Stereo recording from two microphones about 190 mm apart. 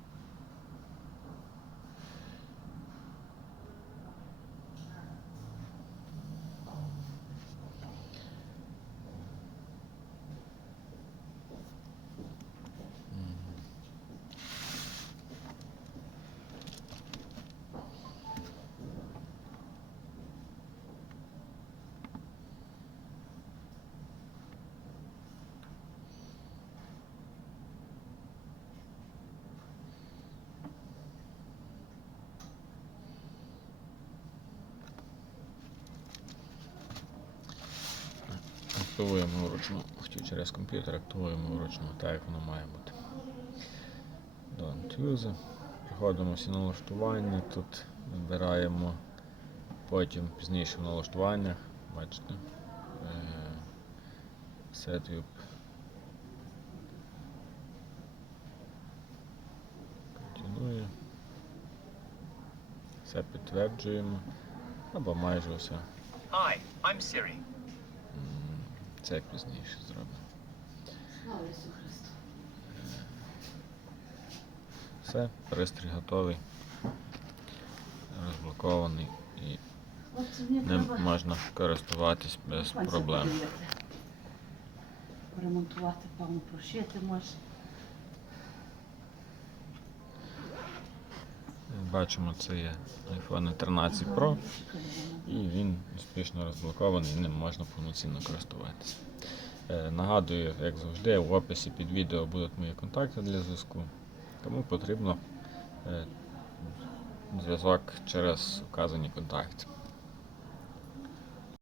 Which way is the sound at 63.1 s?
20° left (ahead or behind).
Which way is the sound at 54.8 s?
20° left (ahead or behind).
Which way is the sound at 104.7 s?
30° left (ahead or behind).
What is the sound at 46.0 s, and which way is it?
Speech, 25° left (ahead or behind).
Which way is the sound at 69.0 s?
20° left (ahead or behind).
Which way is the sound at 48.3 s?
20° left (ahead or behind).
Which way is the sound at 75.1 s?
15° left (ahead or behind).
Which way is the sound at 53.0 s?
20° left (ahead or behind).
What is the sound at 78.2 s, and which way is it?
Speech, 15° left (ahead or behind).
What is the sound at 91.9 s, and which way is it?
Speech, 5° left (ahead or behind).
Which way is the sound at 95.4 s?
35° left (ahead or behind).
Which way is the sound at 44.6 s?
20° left (ahead or behind).